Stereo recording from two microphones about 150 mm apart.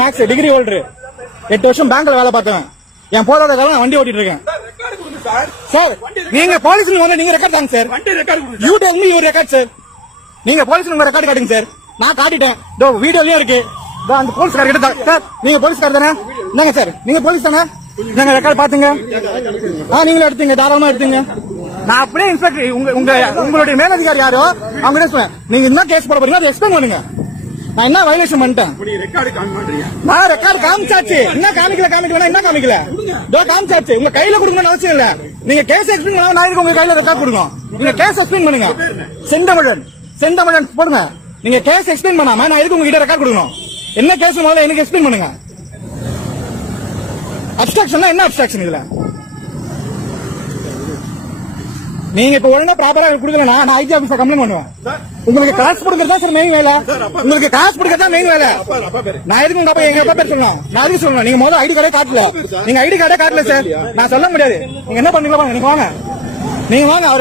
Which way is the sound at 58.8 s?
60° left (ahead or behind).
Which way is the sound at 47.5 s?
50° left (ahead or behind).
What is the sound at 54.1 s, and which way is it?
A man's voice, 50° left (ahead or behind).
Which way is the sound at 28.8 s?
25° left (ahead or behind).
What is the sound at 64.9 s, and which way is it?
Speech, 70° left (ahead or behind).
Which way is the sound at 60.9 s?
80° left.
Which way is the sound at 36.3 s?
20° left (ahead or behind).